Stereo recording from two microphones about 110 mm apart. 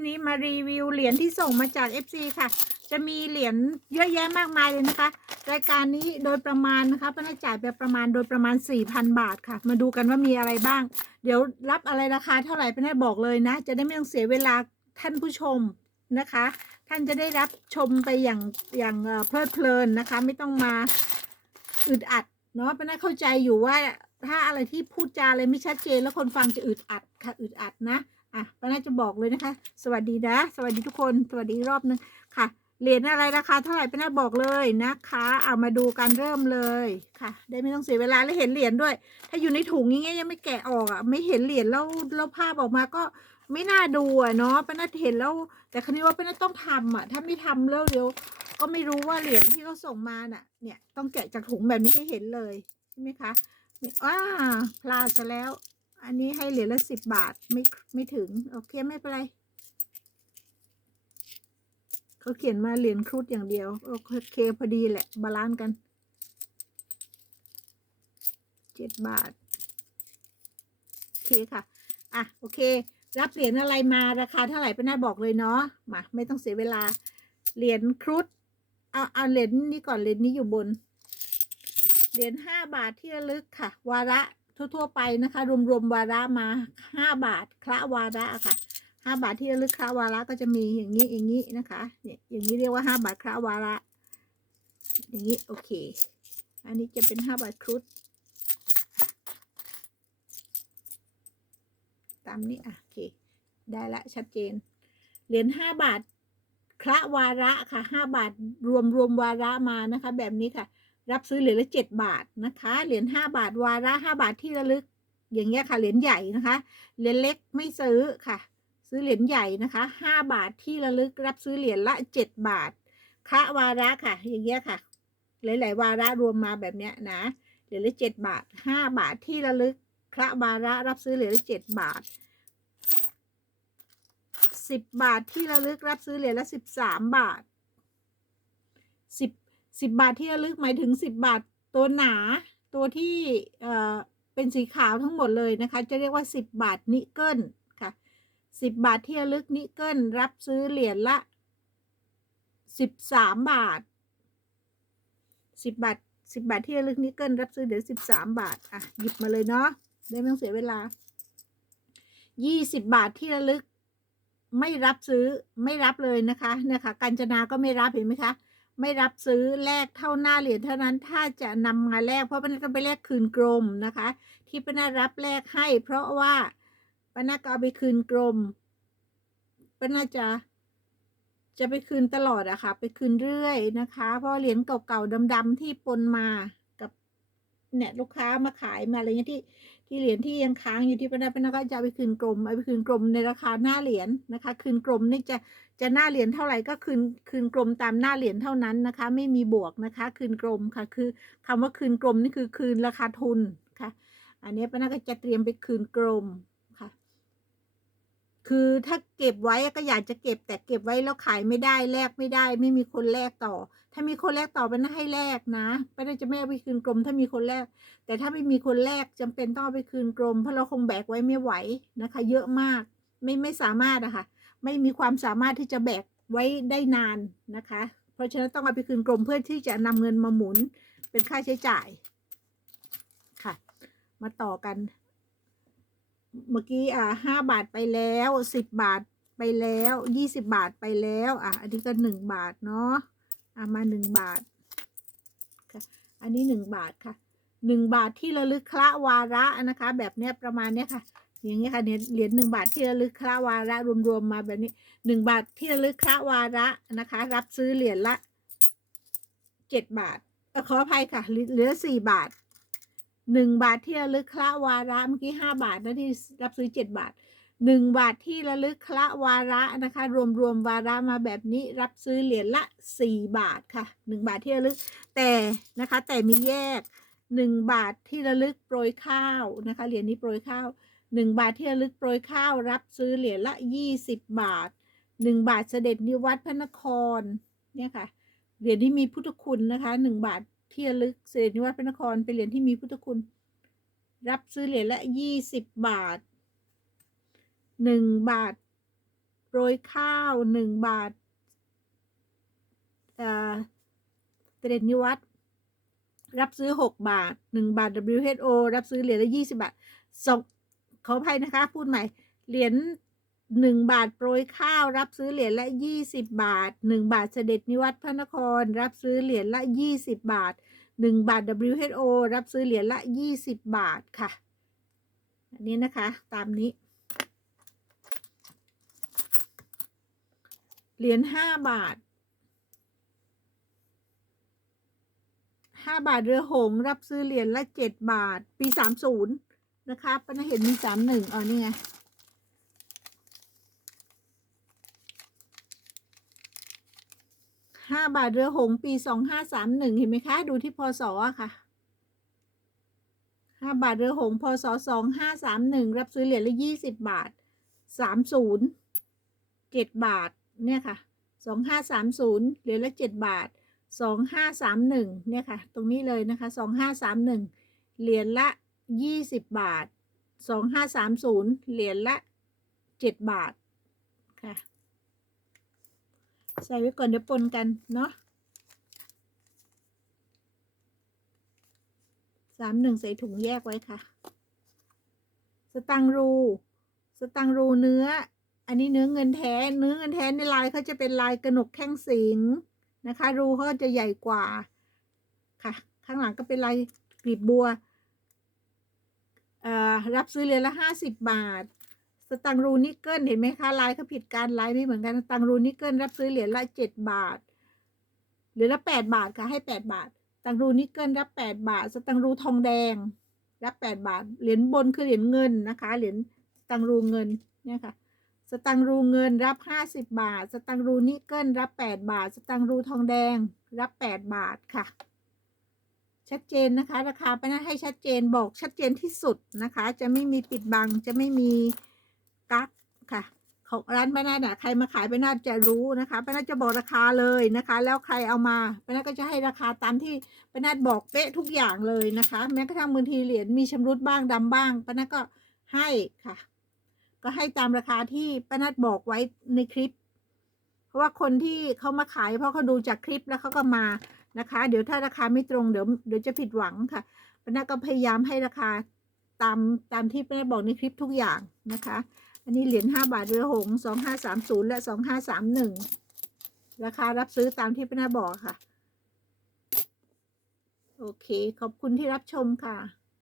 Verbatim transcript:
นี้มารีวิวเหรียญที่ส่งมาจาก เอฟ ซี ค่ะจะมีเหรียญเยอะแยะมากมายเลยนะคะรายการนี้โดยประมาณนะคะป้าจ่ายไปประมาณโดยประมาณ สี่พัน บาทค่ะมาดูกันว่ามีอะไรบ้างเดี๋ยวรับอะไรราคาเท่าไหร่ป้าบอกเลยนะจะได้ไม่ต้องเสียเวลาท่านผู้ชมนะคะท่านจะได้รับชมไปอย่างอย่างเพลิดเพลินนะคะไม่ต้องมาอึดอัดเนาะป้าเข้าใจอยู่ว่าถ้าอะไรที่พูดจาอะไรไม่ชัดเจนแล้วคนฟังจะอึดอัดค่ะอึดอัดนะอ่ะป้าจะบอกเลยนะคะสวัสดีนะสวัสดีทุกคนสวัสดีรอบนึงค่ะเหรียญอะไรราคาเท่าไหร่ป้าบอกเลยนะคะเอามาดูกันเริ่มเลยค่ะได้ไม่ต้องเสียเวลาและเห็นเหรียญด้วยถ้าอยู่ในถุงอย่างเงี้ยยังไม่แกะออกอ่ะไม่เห็นเหรียญแล้วแล้วภาพออกมาก็ไม่น่าดูอ่ะเนาะป้าเห็นแล้วแต่คราวนี้ว่าป้าต้องทำอ่ะถ้าไม่ทำแล้วเดี๋ยวก็ไม่รู้ว่าเหรียญที่เขาส่งมาน่ะเนี่ยต้องแกะจากถุงแบบนี้ให้เห็นเลยใช่ไหมคะอ่าพลาดซะแล้วอันนี้ให้เหรียญละสิบบาทไม่ไม่ถึงโอเคไม่เป็นไรเขาเขียนมาเหรียญครุฑอย่างเดียวโอเคพอดีแหละบาลานซ์กันเจ็ดบาทโอเคค่ะอ่ะโอเครับเหรียญอะไรมาราคาเท่าไหร่ป้าน่าบอกเลยเนาะมาไม่ต้องเสียเวลาเหรียญครุฑเอาเอาเหรียญนี้ก่อนเหรียญนี้อยู่บนเหรียญห้าบาทที่ระลึกค่ะวาระทั่วๆไปนะคะรวมๆวาระมาห้าบาทคละวาระค่ะห้าบาทที่ระลึกคละวาระก็จะมีอย่างนี้อย่างนี้นะคะเนี่ยอย่างนี้เรียกว่าห้าบาทคละวาระอย่างนี้โอเคอันนี้จะเป็นห้าบาทครุฑตามนี้อ่ะโอเคได้ละชัดเจนเหรียญห้าบาทคละวาระค่ะห้าบาทรวมรวมวาระมานะคะแบบนี้ค่ะรับซื้อเหรียญละเจ็ดบาทนะคะเหรียญห้าบาทวาระห้าบาทที่ระลึกอย่างเงี้ยค่ะเหรียญใหญ่นะคะเหรียญเล็กไม่ซื้อค่ะซื้อเหรียญใหญ่นะคะห้าบาทที่ระลึกรับซื้อเหรียญละเจ็ดบาทคะวาระค่ะอย่างเงี้ยค่ะหลายๆวาระรวมมาแบบเนี้ยนะเหรียญละเจ็ดบาทห้าบาทที่ระลึกคะวาระรับซื้อเหรียญละเจ็ดบาทสิบบาทที่ระลึกรับซื้อเหรียญละสิบสามบาทสิบสิบบาทที่ระลึกหมายถึงสิบบาทตัวหนาตัวที่เอ่อเป็นสีขาวทั้งหมดเลยนะคะจะเรียกว่าสิบบาทนิกเกิลค่ะสิบบาทที่ระลึกนิกเกิลรับซื้อเหรียญละสิบสามบาทสิบบาทสิบบาทที่ระลึกนิกเกิลรับซื้อเหรียญสิบสามบาทอ่ะหยิบมาเลยเนาะได้ไม่ต้องเสียเวลายี่สิบบาทที่ระลึกไม่รับซื้อไม่รับเลยนะคะเนี่ยค่ะกาญจนาก็ไม่รับเห็นไหมคะไม่รับซื้อแลกเท่าหน้าเหรียญเท่านั้นถ้าจะนำมาแลกเพราะป้าต้องไปแลกคืนกรมนะคะที่ป้ารับแลกให้เพราะว่าป้าก็เอาไปคืนกรมป้าจะจะไปคืนตลอดอะค่ะไปคืนเรื่อยนะคะเพราะเหรียญเก่าๆดำๆที่ปนมากับเนี่ยลูกค้ามาขายมาอะไรเงี้ยที่ที่เหรียญที่ยังค้างอยู่ที่ป้าป้าก็จะเอาไปคืนกรมเอาไปคืนกรมในราคาหน้าเหรียญนะคะคืนกรมนี่จะจะหน้าเหรียญเท่าไหร่ก็คืนคืนกรมตามหน้าเหรียญเท่านั้นนะคะไม่มีบวกนะคะคืนกรมค่ะคือคำว่าคืนกรมนี่คือคืนราคาทุนค่ะอันนี้ป้าก็จะเตรียมไปคืนกรมค่ะคือถ้าเก็บไว้ก็อยากจะเก็บแต่เก็บไว้แล้วขายไม่ได้แลกไม่ได้ไม่มีคนแลกต่อถ้ามีคนแลกต่อป้าให้แลกนะป้าจะไม่เอาไปคืนกรมถ้ามีคนแลกแต่ถ้าไม่มีคนแลกจำเป็นต้องเอาไปคืนกรมเพราะเราคงแบกไว้ไม่ไหวนะคะเยอะมากไม่ไม่สามารถอะค่ะไม่มีความสามารถที่จะแบกไว้ได้นานนะคะเพราะฉะนั้นต้องเอาไปคืนกรมเพื่อที่จะนำเงินมาหมุนเป็นค่าใช้จ่ายค่ะมาต่อกันเมื่อกี้อ่าห้าบาทไปแล้วสิบบาทไปแล้วยี่สิบบาทไปแล้วอ่ะอันนี้ก็หนึ่งบาทเนาะอ่ะมาหนึ่งบาทค่ะอันนี้หนึ่งบาทค่ะ หนึ่งบาทที่ระลึกคละวาระนะคะแบบเนี้ยประมาณเนี้ยค่ะอย่างเงี้ยค่ะเหรียญเหรียญหนึ่งบาทที่ระลึกคละวาระรวมๆมาแบบนี้หนึ่งบาทที่ระลึกคละวาระนะคะรับซื้อเหรียญละเจ็ดบาทเออขออภัยค่ะเหลือสี่บาทหนึ่งบาทที่ระลึกคละวาระเมื่อกี้ห้าบาทนะที่รับซื้อเจ็ดบาทหนึ่งบาทที่ระลึกคละวาระนะคะรวมๆวาระมาแบบนี้รับซื้อเหรียญละสี่บาทค่ะหนึ่งบาทที่ระลึกแต่นะคะแต่มีแยกหนึ่งบาทที่ระลึกโปรยข้าวนะคะเหรียญนี้โปรยข้าวหนึ่งบาทที่ระลึกโปรยข้าวรับซื้อเหรียญละยี่สิบบาทหนึ่งบาทเสด็จนิวัตรพระนครเนี่ยค่ะเหรียญที่มีพุทธคุณนะคะหนึ่งบาทที่ระลึกเสด็จนิวัตรพระนครเป็นเหรียญที่มีพุทธคุณรับซื้อเหรียญละยี่สิบบาทหนึ่งบาทโปรยข้าวหนึ่งบาทอ่าเสด็จนิวัตรรับซื้อหกบาทหนึ่งบาท ดับเบิลยู เอช โอ รับซื้อเหรียญละยี่สิบบาทสองขออภัยนะคะพูดใหม่เหรียญหนึ่งบาทโปรยข้าวรับซื้อเหรียญละยี่สิบบาทหนึ่งบาทเสด็จนิวัตรพระนครรับซื้อเหรียญละยี่สิบบาทหนึ่งบาท ดับเบิลยู เอช โอ รับซื้อเหรียญละยี่สิบบาทค่ะอันนี้นะคะตามนี้เหรียญห้าบาทห้าบาทเรือหงส์รับซื้อเหรียญละเจ็ดบาทปีสามสิบนะคะปนเห็นมีสามหนึ่งอ๋อนี่ไงห้าบาทเรือหงส์ปีสองห้าสามหนึ่งเห็นไหมคะดูที่พศอะค่ะห้าบาทเรือหงส์พศสองห้าสามหนึ่งรับซื้อเหรียญละยี่สิบบาทสามสิบเจ็ดบาทเนี่ยค่ะสองห้าสามศูนย์เหรียญละเจ็ดบาทสองห้าสามหนึ่งเนี่ยค่ะตรงนี้เลยนะคะสองห้าสามหนึ่งเหรียญละยี่สิบบาทสองห้าสามศูนย์เหรียญละเจ็ดบาทค่ะใส่ไว้ก่อนเดี๋ยวปนกันเนาะสามหนึ่งใส่ถุงแยกไว้ค่ะสตังรูสตังรูเนื้ออันนี้เนื้อเงินแท้เนื้อเงินแท้ในลายเขาจะเป็นลายกระหนกแข้งสิงนะคะรูเขาจะใหญ่กว่าค่ะข้างหลังก็เป็นลายกลีบบัวรับซื้อเหรียญละห้าสิบบาทสตังรูนิกเกิลเห็นไหมคะลายเขาผิดกันลายไม่เหมือนกันสตังรูนิกเกิลรับซื้อเหรียญละเจ็ดบาทเหรียญละแปดบาทค่ะให้แปดบาทสตังรูนิกเกิลรับแปดบาทสตังรูทองแดงรับแปดบาทเหรียญบนคือเหรียญเงินนะคะเหรียญสตังรูเงินเนี่ยค่ะสตังรูเงินรับห้าสิบบาทสตังรูนิกเกิลรับแปดบาทสตังรูทองแดงรับแปดบาทค่ะชัดเจนนะคะราคาไปนะให้ชัดเจนบอกชัดเจนที่สุดนะคะจะไม่มีปิดบังจะไม่มีกั๊กค่ะของร้านป้านาเนี่ยใครมาขายป้านาจะรู้นะคะป้านาจะบอกราคาเลยนะคะแล้วใครเอามาป้านาก็จะให้ราคาตามที่ป้านาบอกเป๊ะทุกอย่างเลยนะคะแม้กระทั่งบางทีเหรียญมีชำรุดบ้างดำบ้างป้านาก็ให้ค่ะก็ให้ตามราคาที่ป้านาบอกไว้ในคลิปเพราะว่าคนที่เขามาขายเพราะเขาดูจากคลิปแล้วเขาก็มานะคะเดี๋ยวถ้าราคาไม่ตรงเดี๋ยวเดี๋ยวจะผิดหวังค่ะป้านาก็พยายามให้ราคาตามตามที่ป้านาบอกในคลิปทุกอย่างนะคะอันนี้เหรียญห้าบาทเรือหงส์สองห้าสามศูนย์และสองห้าสามหนึ่งราคารับซื้อตามที่ป้านาบอกค่ะโอเคขอบคุณที่รับชมค่ะ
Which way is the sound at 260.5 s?
65° left (ahead or behind).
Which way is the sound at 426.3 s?
60° left (ahead or behind).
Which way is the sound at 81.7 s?
50° left (ahead or behind).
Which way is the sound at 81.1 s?
75° left (ahead or behind).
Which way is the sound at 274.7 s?
20° left (ahead or behind).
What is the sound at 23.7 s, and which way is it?
Speech, 30° left (ahead or behind).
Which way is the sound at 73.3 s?
55° left (ahead or behind).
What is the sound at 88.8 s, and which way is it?
Speech, 35° left (ahead or behind).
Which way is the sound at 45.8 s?
30° left (ahead or behind).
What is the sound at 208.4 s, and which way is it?
Speech, 35° left (ahead or behind).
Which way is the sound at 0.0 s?
20° left (ahead or behind).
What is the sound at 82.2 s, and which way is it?
Speech, 35° left (ahead or behind).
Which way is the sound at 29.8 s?
25° left (ahead or behind).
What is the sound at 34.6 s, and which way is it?
Speech, 20° left (ahead or behind).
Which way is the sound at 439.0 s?
50° left (ahead or behind).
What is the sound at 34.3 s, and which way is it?
Speech, 10° left (ahead or behind).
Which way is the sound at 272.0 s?
65° left (ahead or behind).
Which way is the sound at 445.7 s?
55° left (ahead or behind).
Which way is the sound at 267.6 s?
40° left (ahead or behind).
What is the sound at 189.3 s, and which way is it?
Speech, 60° left (ahead or behind).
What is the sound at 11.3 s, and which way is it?
Speech, 30° left (ahead or behind).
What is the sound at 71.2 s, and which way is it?
Speech, 25° left (ahead or behind).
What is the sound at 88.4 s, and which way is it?
Speech, 65° left (ahead or behind).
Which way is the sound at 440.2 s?
45° left (ahead or behind).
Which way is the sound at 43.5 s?
10° left (ahead or behind).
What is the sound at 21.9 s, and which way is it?
Speech, 35° left (ahead or behind).